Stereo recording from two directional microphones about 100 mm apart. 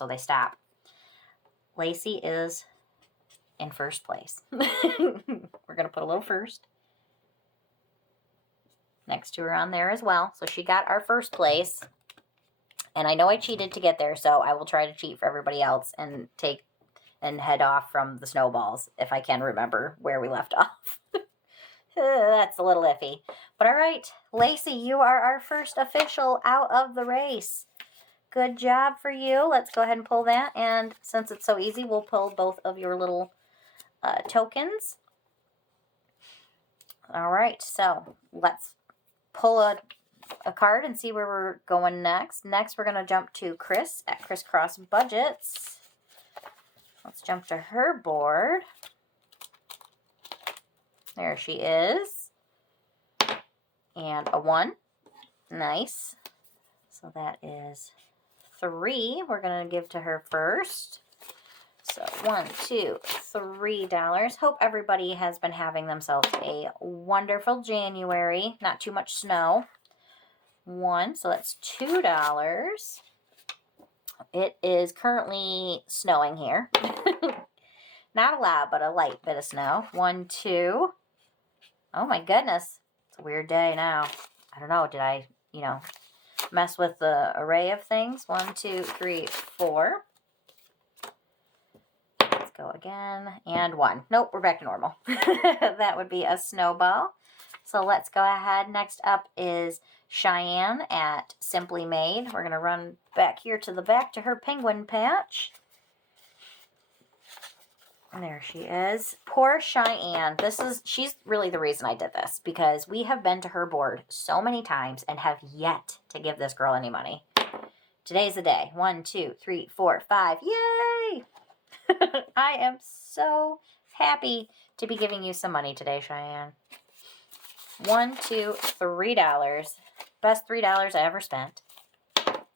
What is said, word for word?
so they stop. Lacey is in first place. We're going to put a little first next to her on there as well. So she got our first place. And I know I cheated to get there, so I will try to cheat for everybody else and take and head off from the snowballs if I can remember where we left off. That's a little iffy. But all right, Lacey, you are our first official out of the race. Good job for you. Let's go ahead and pull that. And since it's so easy, we'll pull both of your little uh, tokens. All right, so let's pull a... a card and see where we're going next. Next, we're going to jump to Chris at Crisscross Budgets. Let's jump to her board. There she is. And a one. Nice. So that is three. We're going to give to her first. So one, two, three dollars. Hope everybody has been having themselves a wonderful January. Not too much snow. One, so that's two dollars. It is currently snowing here. Not a lot, but a light bit of snow. One, two. Oh my goodness. It's a weird day now. I don't know. Did I, you know, mess with the array of things? One, two, three, four. Let's go again. And one. Nope, we're back to normal. That would be a snowball. So let's go ahead. Next up is Cheyenne at Simply Made. We're going to run back here to the back to her penguin patch. And there she is. Poor Cheyenne. This is, she's really the reason I did this, because we have been to her board so many times and have yet to give this girl any money. Today's the day. One, two, three, four, five. Yay! I am so happy to be giving you some money today, Cheyenne. One, two, three dollars. Best three dollars I ever spent.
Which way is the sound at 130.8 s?
45° left (ahead or behind).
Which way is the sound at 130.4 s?
35° left (ahead or behind).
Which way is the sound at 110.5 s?
40° left (ahead or behind).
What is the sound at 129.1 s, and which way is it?
Speech, 90° left.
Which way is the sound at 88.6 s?
40° left (ahead or behind).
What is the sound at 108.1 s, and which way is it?
A woman's voice, 20° left (ahead or behind).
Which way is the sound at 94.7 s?
15° left (ahead or behind).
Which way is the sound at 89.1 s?
45° left (ahead or behind).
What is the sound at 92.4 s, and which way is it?
Speech, 45° left (ahead or behind).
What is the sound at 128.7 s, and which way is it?
Speech, 50° left (ahead or behind).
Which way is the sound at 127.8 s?
40° left (ahead or behind).